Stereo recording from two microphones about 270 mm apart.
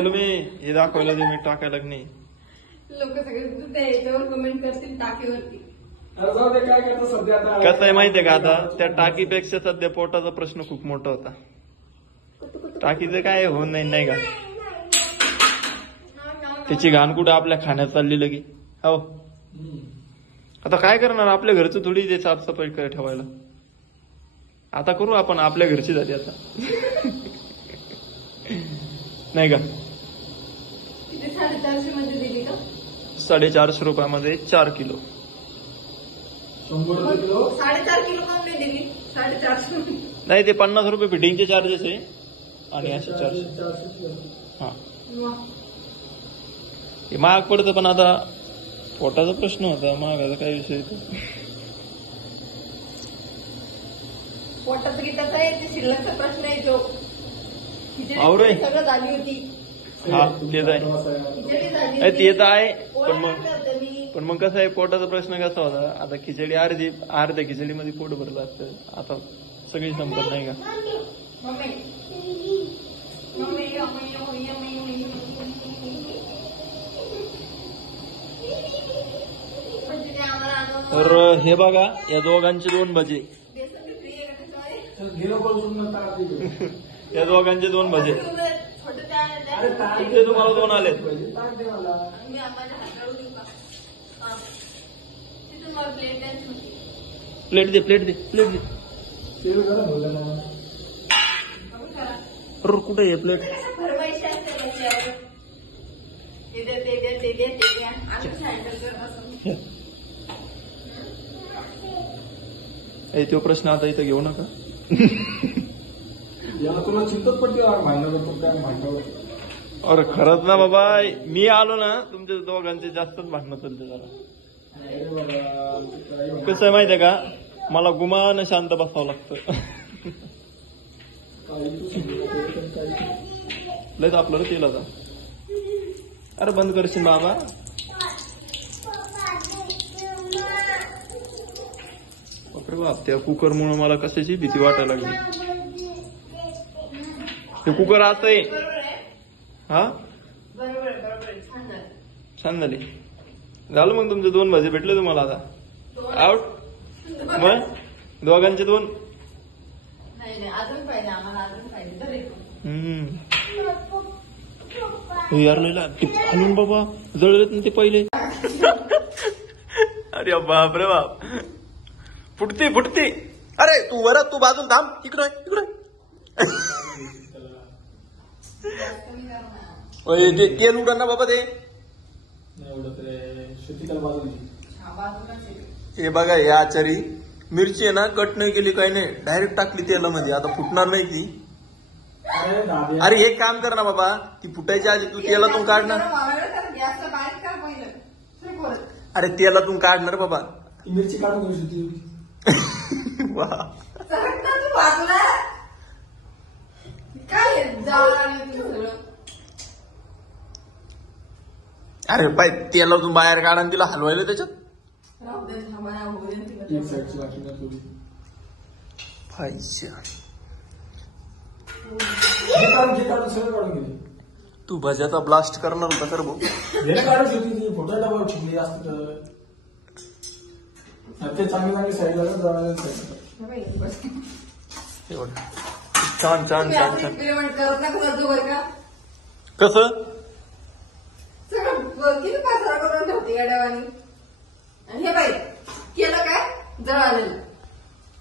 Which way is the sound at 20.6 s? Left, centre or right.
Centre.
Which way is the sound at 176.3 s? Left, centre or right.
Centre.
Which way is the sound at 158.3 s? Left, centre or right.
Centre.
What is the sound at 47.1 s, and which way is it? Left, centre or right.
A man's voice, centre.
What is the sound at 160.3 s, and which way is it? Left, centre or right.
A woman's voice, centre.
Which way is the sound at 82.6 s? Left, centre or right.
Centre.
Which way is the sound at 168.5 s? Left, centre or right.
Centre.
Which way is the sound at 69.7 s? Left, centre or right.
Centre.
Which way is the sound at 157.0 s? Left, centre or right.
Centre.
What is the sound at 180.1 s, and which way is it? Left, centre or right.
Speech, centre.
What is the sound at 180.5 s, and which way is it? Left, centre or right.
A man's voice, centre.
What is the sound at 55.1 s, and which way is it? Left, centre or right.
A man's voice, centre.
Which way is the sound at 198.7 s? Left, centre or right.
Centre.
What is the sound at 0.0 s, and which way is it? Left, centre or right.
A man's voice, centre.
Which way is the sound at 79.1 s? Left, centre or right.
Centre.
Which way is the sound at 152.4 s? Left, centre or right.
Centre.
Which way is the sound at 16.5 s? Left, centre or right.
Centre.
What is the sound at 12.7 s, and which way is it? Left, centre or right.
A man's voice, centre.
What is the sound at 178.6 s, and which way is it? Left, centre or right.
A woman's voice, centre.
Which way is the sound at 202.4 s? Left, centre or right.
Centre.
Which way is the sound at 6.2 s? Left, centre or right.
Centre.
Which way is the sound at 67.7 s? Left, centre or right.
Centre.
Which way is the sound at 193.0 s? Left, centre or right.
Centre.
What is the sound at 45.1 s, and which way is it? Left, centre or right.
A man's voice, centre.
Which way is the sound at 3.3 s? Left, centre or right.
Centre.